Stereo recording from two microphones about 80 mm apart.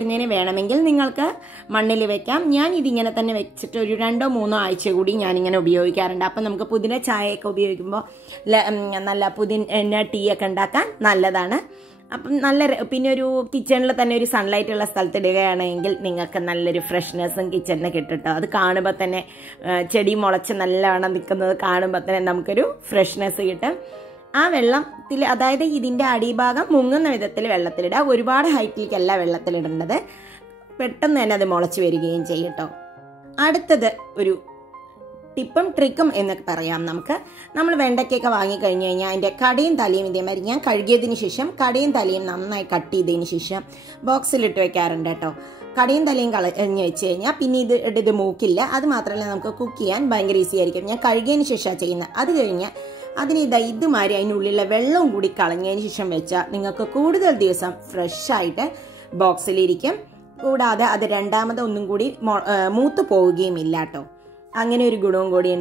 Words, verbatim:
ഇങ്ങനെ വേണമെങ്കിൽ നിങ്ങൾക്ക് മണ്ണിൽ വെക്കാം. ഞാൻ ഇതിങ്ങനെ തന്നെ വെച്ചിട്ട് ഒരു രണ്ടോ മൂന്നോ ആഴ്ച കൂടി ഞാനിങ്ങനെ ഉപയോഗിക്കാറുണ്ട്. അപ്പം നമുക്ക് പുതിന ചായയൊക്കെ ഉപയോഗിക്കുമ്പോൾ നല്ല പുതിന ടീ ഒക്കെ ഉണ്ടാക്കാൻ നല്ലതാണ്. അപ്പം നല്ല പിന്നെ ഒരു കിച്ചണിൽ തന്നെ ഒരു സൺലൈറ്റ് ഉള്ള സ്ഥലത്ത് ഇടുകയാണെങ്കിൽ നിങ്ങൾക്ക് നല്ലൊരു ഫ്രഷ്നെസ്സും കിച്ചണിന് കിട്ടും. അത് കാണുമ്പോൾ തന്നെ ചെടി മുളച്ച് നല്ലവണ്ണം നിൽക്കുന്നത് കാണുമ്പോൾ തന്നെ നമുക്കൊരു ഫ്രഷ്നെസ് കിട്ടും. ആ വെള്ളത്തിൽ, അതായത് ഇതിൻ്റെ അടിഭാഗം മുങ്ങുന്ന വിധത്തിൽ വെള്ളത്തിലിടുക. ഒരുപാട് ഹൈറ്റിലേക്കല്ല വെള്ളത്തിലിടേണ്ടത്, പെട്ടെന്ന് തന്നെ അത് മുളച്ച് വരികയും ചെയ്യും കേട്ടോ. അടുത്തത് ഒരു ടിപ്പും ട്രിക്കും എന്നൊക്കെ പറയാം നമുക്ക്. നമ്മൾ വെണ്ടയ്ക്കൊക്കെ വാങ്ങിക്കഴിഞ്ഞ് കഴിഞ്ഞാൽ അതിൻ്റെ കടയും തലയും ഇതേമാതിരി ഞാൻ കഴുകിയതിന് ശേഷം കടയും തലയും നന്നായി കട്ട് ചെയ്തതിന് ശേഷം ബോക്സിലിട്ട് വെക്കാറുണ്ട് കേട്ടോ. കടയും തലയും കളഞ്ഞ് വെച്ച് കഴിഞ്ഞാൽ പിന്നെ ഇത് ഇത് മൂക്കില്ല. അത് മാത്രമല്ല നമുക്ക് കുക്ക് ചെയ്യാൻ ഭയങ്കര ഈസി ആയിരിക്കും. ഞാൻ കഴുകിയതിന് ശേഷമാണ് ചെയ്യുന്നത്. അത് കഴിഞ്ഞാൽ അതിന് ഇതാ ഇതുമാതിരി അതിനുള്ളിലുള്ള വെള്ളവും കൂടി കളഞ്ഞതിന് ശേഷം വെച്ചാൽ നിങ്ങൾക്ക് കൂടുതൽ ദിവസം ഫ്രഷായിട്ട് ബോക്സിലിരിക്കും. കൂടാതെ അത് രണ്ടാമത് ഒന്നും കൂടി മൂത്ത് പോവുകയും ഇല്ല കേട്ടോ. അങ്ങനെ ഒരു ഗുണവും കൂടി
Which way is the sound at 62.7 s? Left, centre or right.
Right.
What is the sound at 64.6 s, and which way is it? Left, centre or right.
A woman's voice, right.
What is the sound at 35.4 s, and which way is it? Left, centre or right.
Speech, right.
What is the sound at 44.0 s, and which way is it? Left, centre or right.
Speech, right.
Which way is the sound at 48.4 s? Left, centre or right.
Right.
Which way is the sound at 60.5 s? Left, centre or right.
Right.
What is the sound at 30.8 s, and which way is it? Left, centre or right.
Speech, right.